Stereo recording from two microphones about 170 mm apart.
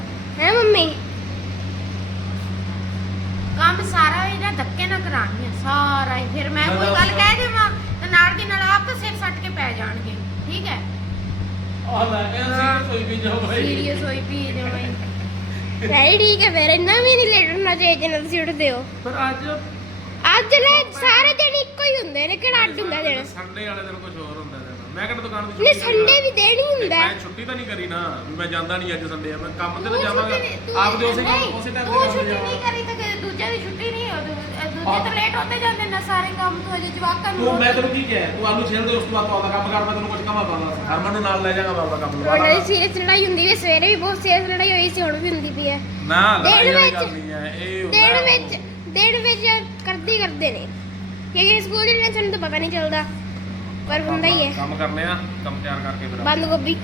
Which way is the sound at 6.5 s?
5° left (ahead or behind).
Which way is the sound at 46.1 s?
5° left (ahead or behind).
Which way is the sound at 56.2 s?
15° left (ahead or behind).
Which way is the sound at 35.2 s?
10° left (ahead or behind).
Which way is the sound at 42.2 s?
20° left (ahead or behind).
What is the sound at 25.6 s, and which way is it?
Speech, 15° left (ahead or behind).